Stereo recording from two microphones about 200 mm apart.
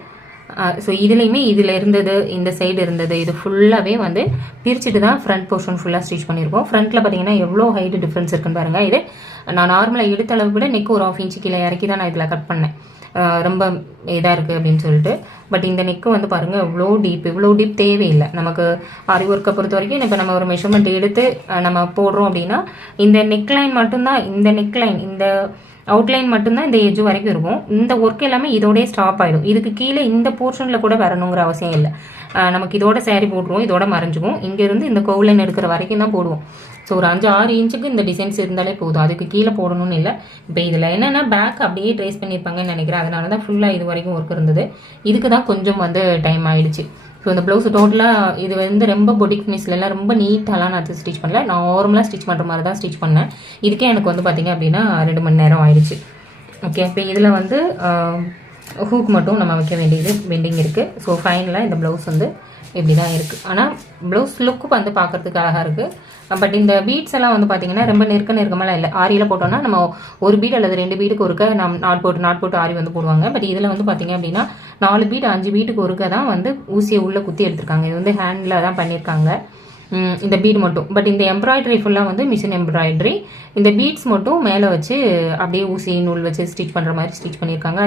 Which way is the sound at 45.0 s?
20° right (ahead or behind).